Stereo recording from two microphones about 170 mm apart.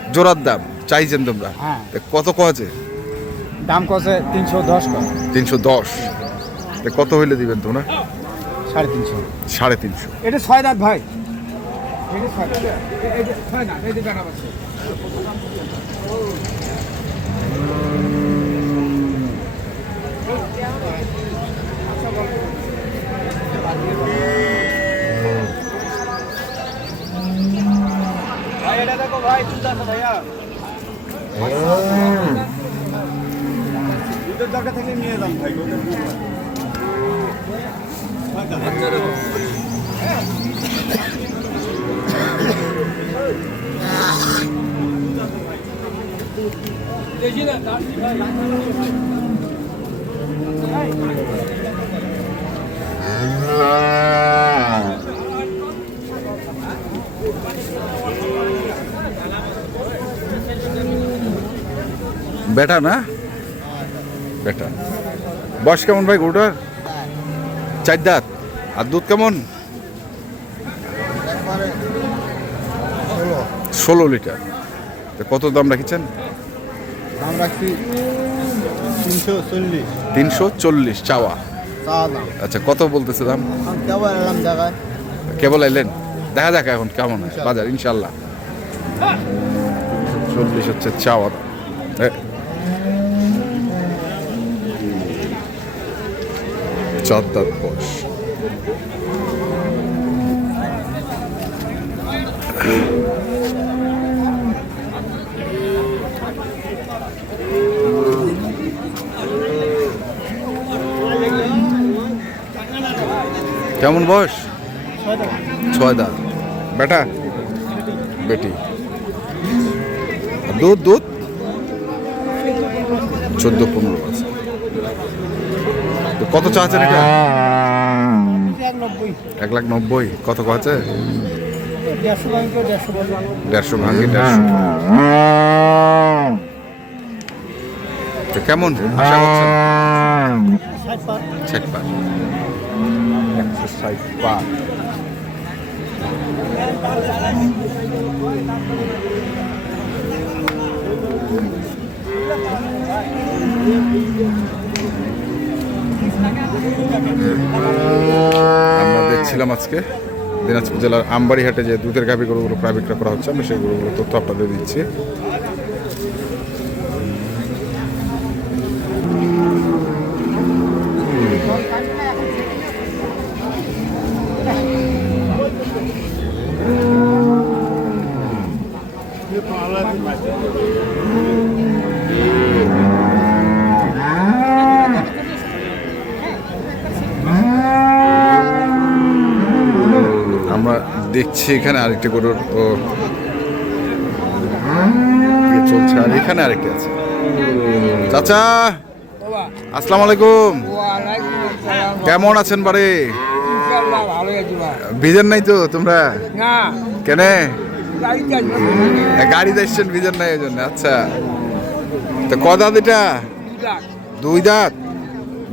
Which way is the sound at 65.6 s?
10° right (ahead or behind).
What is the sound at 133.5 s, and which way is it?
Speech, centre (ahead or behind).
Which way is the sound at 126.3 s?
5° right (ahead or behind).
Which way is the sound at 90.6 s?
5° right (ahead or behind).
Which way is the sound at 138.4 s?
Centre (ahead or behind).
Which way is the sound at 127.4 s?
10° right (ahead or behind).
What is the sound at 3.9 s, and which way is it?
Speech, 25° right (ahead or behind).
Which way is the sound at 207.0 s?
10° right (ahead or behind).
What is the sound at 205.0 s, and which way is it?
A man's voice, 10° right (ahead or behind).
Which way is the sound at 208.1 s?
40° right (ahead or behind).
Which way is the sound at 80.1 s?
Centre (ahead or behind).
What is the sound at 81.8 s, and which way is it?
Speech, 20° right (ahead or behind).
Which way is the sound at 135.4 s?
15° right (ahead or behind).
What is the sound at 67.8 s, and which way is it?
Speech, centre (ahead or behind).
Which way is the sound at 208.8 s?
45° right (ahead or behind).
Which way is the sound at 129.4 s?
5° right (ahead or behind).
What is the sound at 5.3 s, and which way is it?
Speech, centre (ahead or behind).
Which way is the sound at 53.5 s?
25° right (ahead or behind).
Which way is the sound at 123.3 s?
5° right (ahead or behind).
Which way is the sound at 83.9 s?
20° right (ahead or behind).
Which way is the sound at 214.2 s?
Centre (ahead or behind).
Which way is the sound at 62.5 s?
10° left (ahead or behind).